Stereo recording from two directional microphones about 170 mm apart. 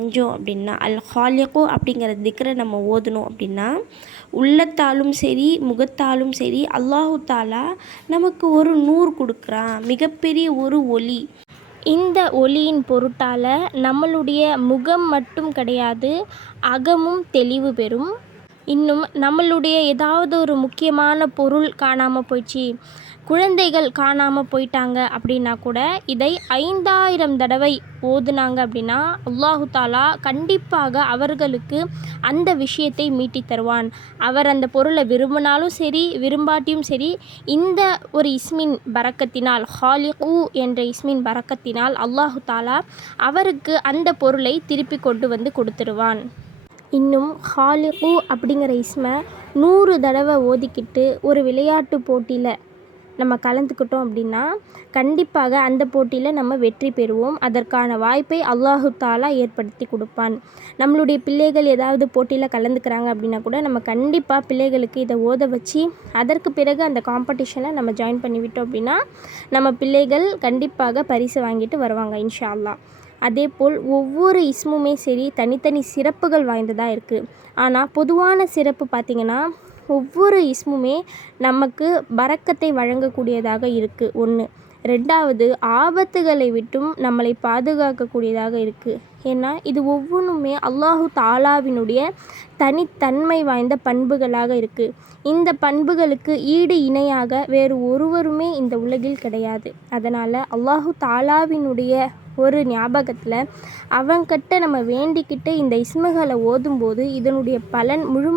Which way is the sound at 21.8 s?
35° right (ahead or behind).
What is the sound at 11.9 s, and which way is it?
Speech, 35° right (ahead or behind).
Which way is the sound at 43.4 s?
25° right (ahead or behind).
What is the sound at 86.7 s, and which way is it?
A woman's voice, 15° right (ahead or behind).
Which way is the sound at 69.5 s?
20° right (ahead or behind).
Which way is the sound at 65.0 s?
25° right (ahead or behind).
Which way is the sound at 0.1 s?
50° right (ahead or behind).